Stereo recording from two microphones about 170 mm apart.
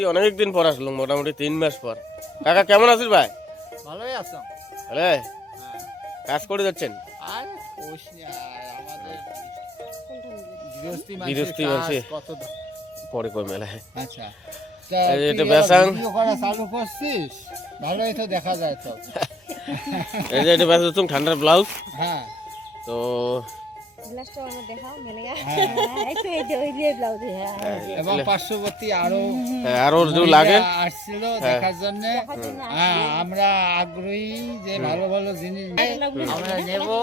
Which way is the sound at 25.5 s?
30° right (ahead or behind).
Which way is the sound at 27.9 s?
90° right.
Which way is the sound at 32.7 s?
90° right.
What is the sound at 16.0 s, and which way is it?
Speech, 25° right (ahead or behind).